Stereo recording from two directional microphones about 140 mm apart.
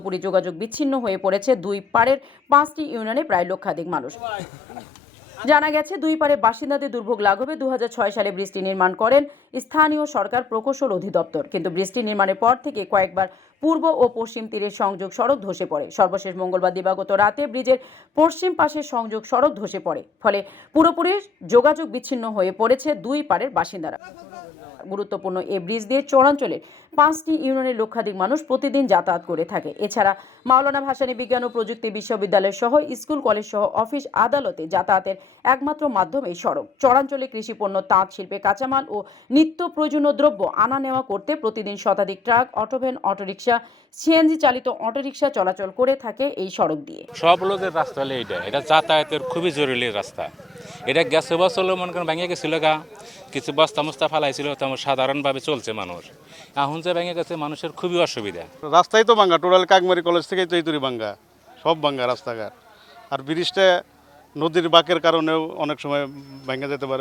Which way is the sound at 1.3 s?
35° right (ahead or behind).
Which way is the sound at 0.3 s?
10° right (ahead or behind).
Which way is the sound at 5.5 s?
10° right (ahead or behind).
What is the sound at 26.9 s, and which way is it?
A woman's voice, 15° right (ahead or behind).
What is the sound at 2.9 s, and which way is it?
A woman's voice, 15° right (ahead or behind).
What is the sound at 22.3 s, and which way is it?
A woman's voice, 10° right (ahead or behind).